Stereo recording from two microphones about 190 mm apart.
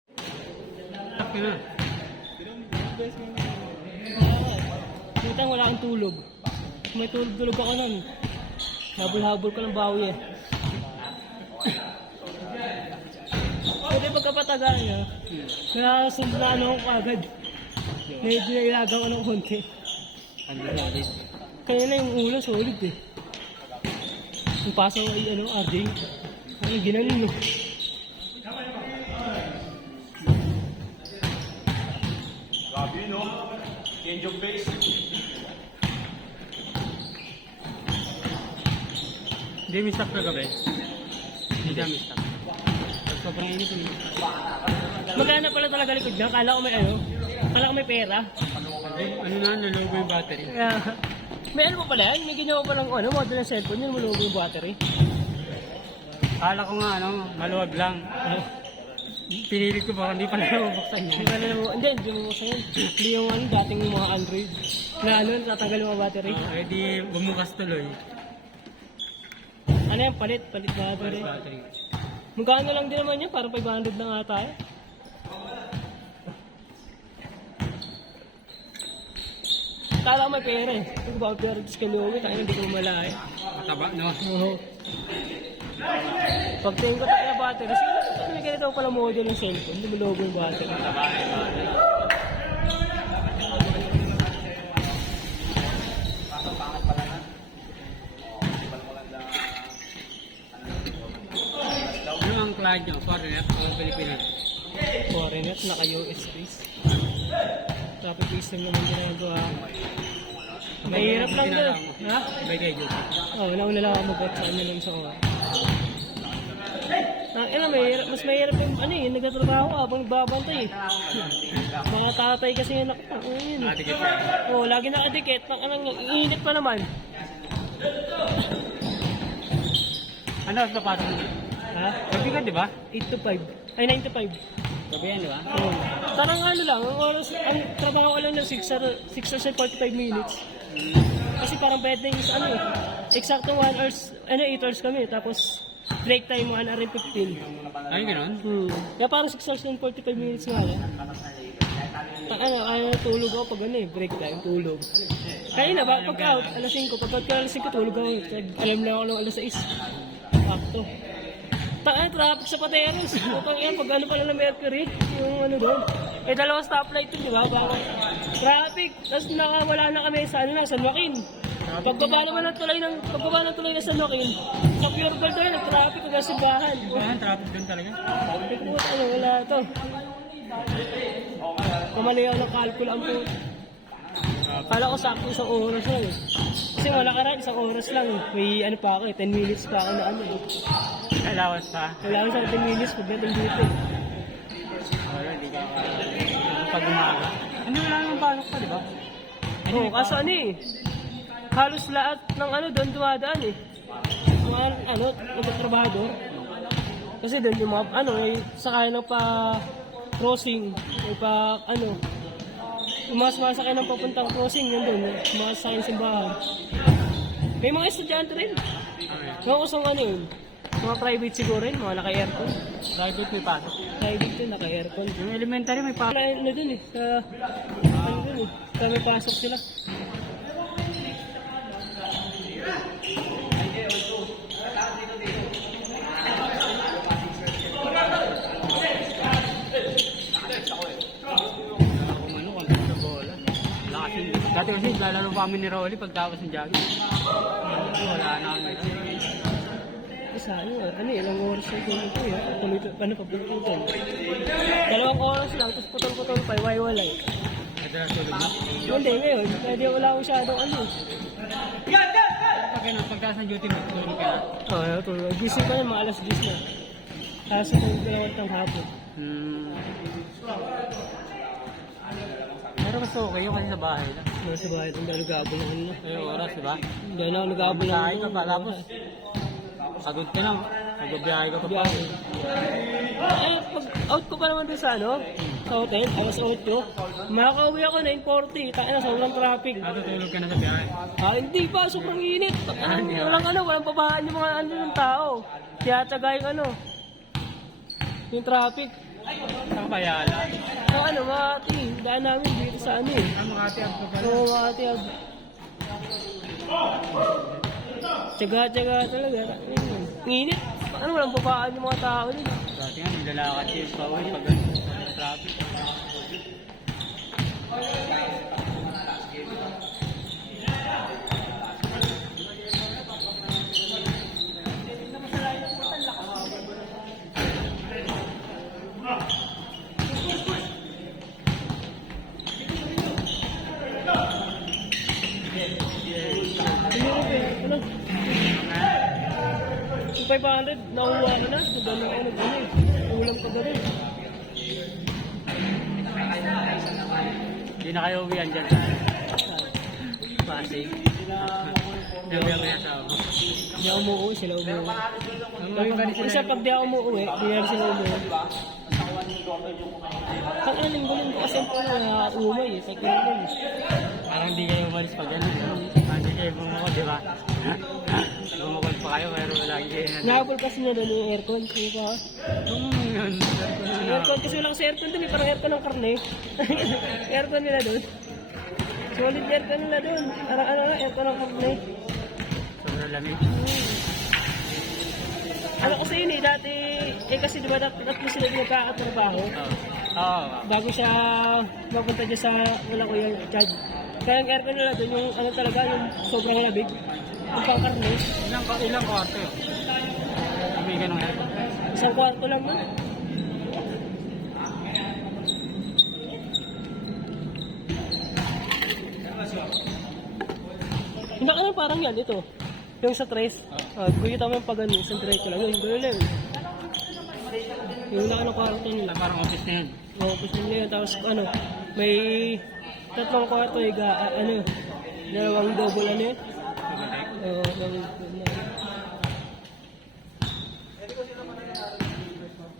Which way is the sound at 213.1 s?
45° right (ahead or behind).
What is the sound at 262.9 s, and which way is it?
Speech, 60° right (ahead or behind).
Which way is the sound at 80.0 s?
25° right (ahead or behind).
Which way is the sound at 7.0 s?
45° right (ahead or behind).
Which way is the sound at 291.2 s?
30° right (ahead or behind).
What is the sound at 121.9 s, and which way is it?
Speech, 40° right (ahead or behind).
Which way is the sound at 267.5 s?
45° left (ahead or behind).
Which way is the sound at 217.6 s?
40° right (ahead or behind).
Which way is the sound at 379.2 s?
45° left (ahead or behind).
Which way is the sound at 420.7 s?
45° right (ahead or behind).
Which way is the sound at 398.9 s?
Centre (ahead or behind).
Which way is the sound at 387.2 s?
45° left (ahead or behind).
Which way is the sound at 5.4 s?
45° right (ahead or behind).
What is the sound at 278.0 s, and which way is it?
Speech, 20° right (ahead or behind).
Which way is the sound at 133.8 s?
45° left (ahead or behind).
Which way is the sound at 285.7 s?
30° right (ahead or behind).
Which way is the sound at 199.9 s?
15° left (ahead or behind).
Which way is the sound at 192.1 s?
45° left (ahead or behind).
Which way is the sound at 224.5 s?
40° left (ahead or behind).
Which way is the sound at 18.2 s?
45° right (ahead or behind).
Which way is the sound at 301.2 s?
Centre (ahead or behind).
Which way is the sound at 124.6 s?
45° right (ahead or behind).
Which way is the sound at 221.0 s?
10° right (ahead or behind).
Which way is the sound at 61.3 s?
20° right (ahead or behind).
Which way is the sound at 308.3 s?
45° right (ahead or behind).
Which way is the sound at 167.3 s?
40° left (ahead or behind).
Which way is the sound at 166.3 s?
5° right (ahead or behind).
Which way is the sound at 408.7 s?
25° right (ahead or behind).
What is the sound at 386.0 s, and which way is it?
Music, 45° left (ahead or behind).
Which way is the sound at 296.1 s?
Centre (ahead or behind).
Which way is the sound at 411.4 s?
30° left (ahead or behind).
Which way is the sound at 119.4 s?
25° right (ahead or behind).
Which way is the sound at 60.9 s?
35° right (ahead or behind).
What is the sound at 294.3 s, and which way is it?
Speech, 5° right (ahead or behind).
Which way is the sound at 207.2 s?
20° right (ahead or behind).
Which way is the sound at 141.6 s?
40° right (ahead or behind).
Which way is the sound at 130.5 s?
10° right (ahead or behind).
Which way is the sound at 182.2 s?
40° right (ahead or behind).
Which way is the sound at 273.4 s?
15° right (ahead or behind).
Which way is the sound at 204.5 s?
35° right (ahead or behind).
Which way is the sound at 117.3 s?
45° right (ahead or behind).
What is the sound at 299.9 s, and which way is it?
Speech, centre (ahead or behind).